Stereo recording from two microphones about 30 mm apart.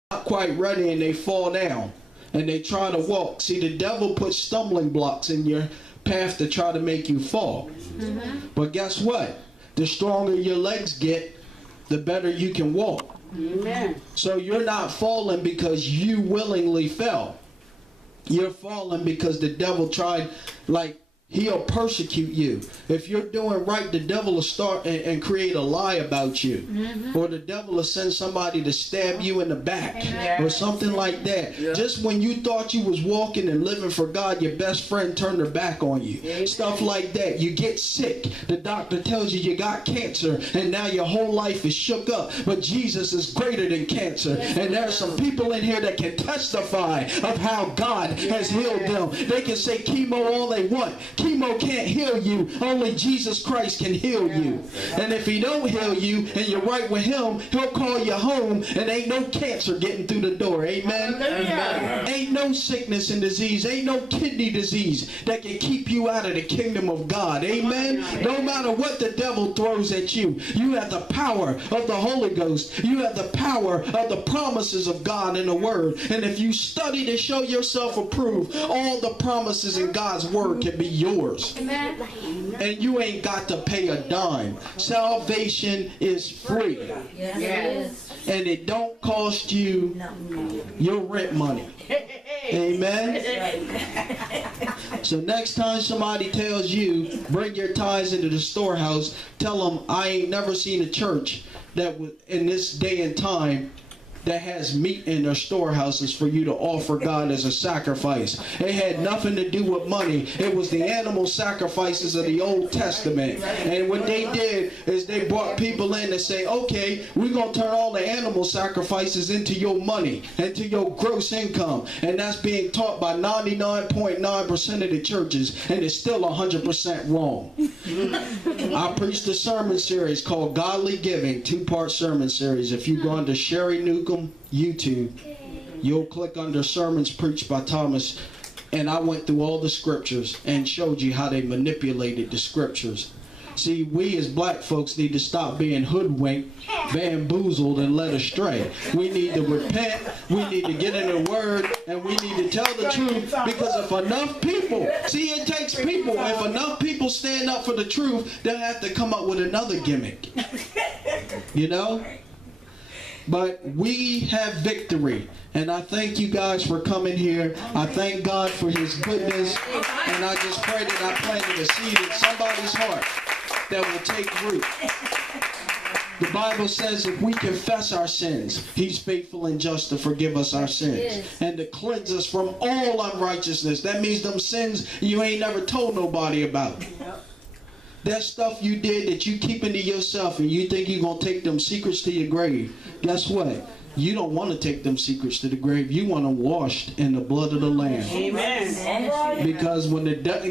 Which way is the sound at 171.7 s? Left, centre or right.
Right.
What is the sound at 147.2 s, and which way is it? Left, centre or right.
Speech, right.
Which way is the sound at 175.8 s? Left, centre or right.
Centre.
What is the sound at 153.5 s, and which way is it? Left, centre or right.
Speech, right.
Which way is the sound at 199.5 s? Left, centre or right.
Right.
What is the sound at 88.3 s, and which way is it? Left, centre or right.
Speech, right.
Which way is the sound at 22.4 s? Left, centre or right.
Right.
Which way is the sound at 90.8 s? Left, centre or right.
Right.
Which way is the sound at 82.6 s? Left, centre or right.
Right.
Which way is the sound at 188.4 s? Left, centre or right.
Right.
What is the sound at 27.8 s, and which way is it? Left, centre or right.
Speech, right.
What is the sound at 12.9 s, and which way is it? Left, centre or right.
Speech, centre.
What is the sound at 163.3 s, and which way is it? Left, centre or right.
Speech, right.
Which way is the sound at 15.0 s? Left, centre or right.
Right.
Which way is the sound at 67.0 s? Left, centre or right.
Right.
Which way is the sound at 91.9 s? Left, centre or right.
Centre.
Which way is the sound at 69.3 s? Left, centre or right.
Centre.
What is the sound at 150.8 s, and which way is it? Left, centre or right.
Speech, right.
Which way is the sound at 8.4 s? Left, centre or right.
Right.